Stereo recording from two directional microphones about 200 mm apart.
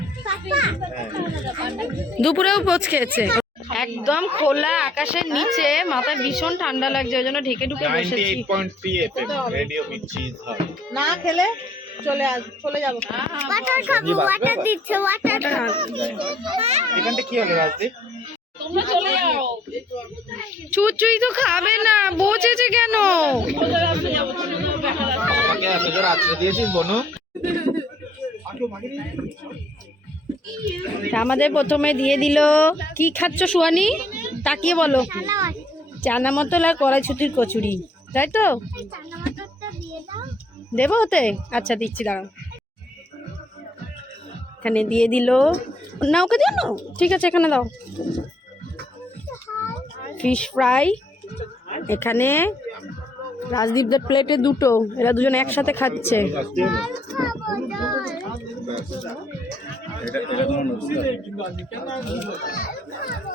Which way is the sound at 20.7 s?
10° right (ahead or behind).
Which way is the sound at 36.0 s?
10° left (ahead or behind).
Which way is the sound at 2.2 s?
5° left (ahead or behind).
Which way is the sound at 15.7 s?
25° right (ahead or behind).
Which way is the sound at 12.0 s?
10° right (ahead or behind).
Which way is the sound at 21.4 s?
10° right (ahead or behind).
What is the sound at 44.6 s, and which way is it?
A woman's voice, 5° left (ahead or behind).